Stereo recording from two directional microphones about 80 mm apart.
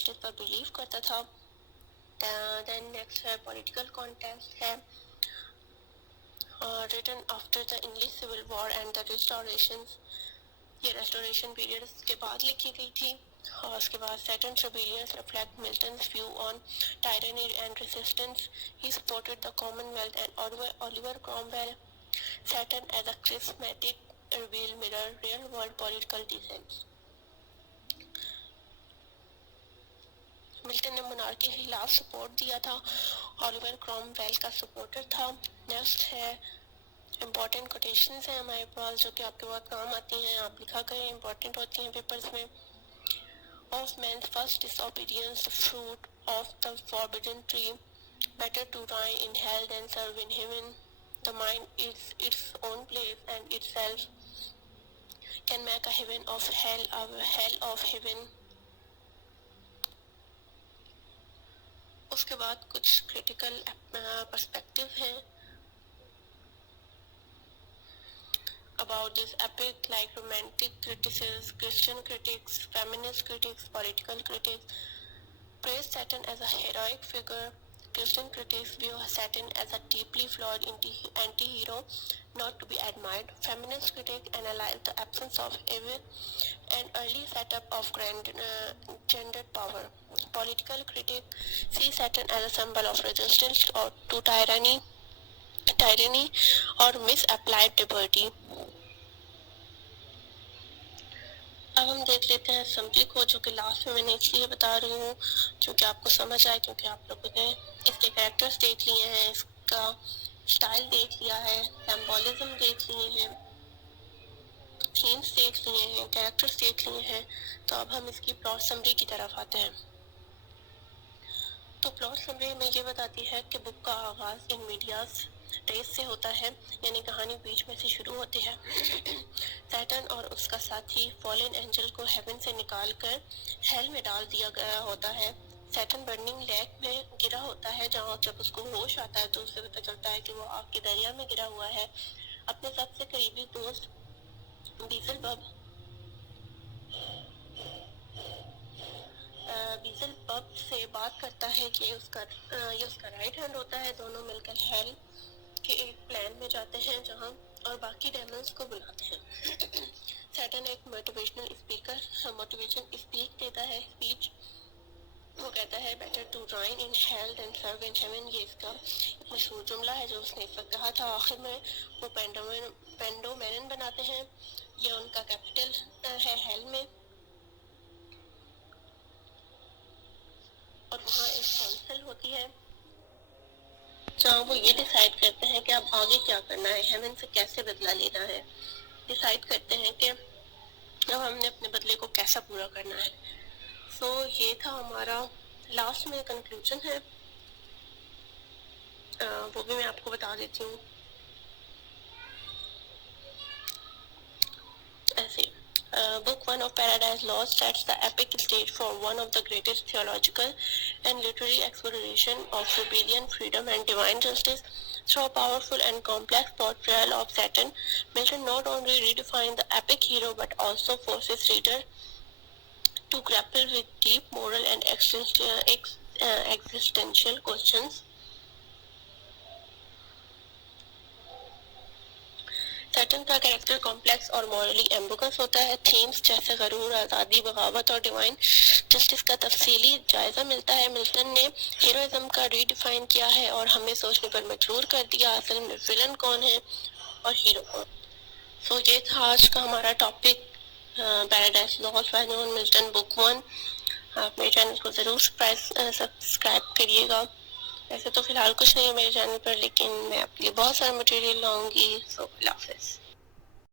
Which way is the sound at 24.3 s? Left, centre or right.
Right.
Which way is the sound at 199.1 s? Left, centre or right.
Right.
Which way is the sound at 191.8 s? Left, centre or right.
Right.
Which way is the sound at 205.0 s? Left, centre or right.
Right.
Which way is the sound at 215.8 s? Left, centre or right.
Right.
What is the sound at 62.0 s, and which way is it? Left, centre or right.
A woman's voice, right.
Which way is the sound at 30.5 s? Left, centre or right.
Right.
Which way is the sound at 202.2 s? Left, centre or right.
Right.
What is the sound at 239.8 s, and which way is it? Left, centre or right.
Speech, right.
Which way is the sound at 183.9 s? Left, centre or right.
Right.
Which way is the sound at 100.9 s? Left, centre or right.
Right.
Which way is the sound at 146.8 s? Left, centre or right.
Right.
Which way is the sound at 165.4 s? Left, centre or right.
Right.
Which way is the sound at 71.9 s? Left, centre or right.
Right.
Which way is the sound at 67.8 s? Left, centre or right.
Right.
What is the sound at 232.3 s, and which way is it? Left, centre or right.
Speech, right.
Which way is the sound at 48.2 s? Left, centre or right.
Right.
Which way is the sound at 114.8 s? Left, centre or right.
Right.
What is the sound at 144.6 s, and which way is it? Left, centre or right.
A woman's voice, right.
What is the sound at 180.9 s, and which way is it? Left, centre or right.
A woman's voice, right.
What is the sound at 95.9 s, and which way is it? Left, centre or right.
A woman's voice, right.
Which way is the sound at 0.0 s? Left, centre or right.
Right.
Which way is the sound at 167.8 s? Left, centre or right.
Right.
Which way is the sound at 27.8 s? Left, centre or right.
Right.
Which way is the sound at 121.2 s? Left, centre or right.
Right.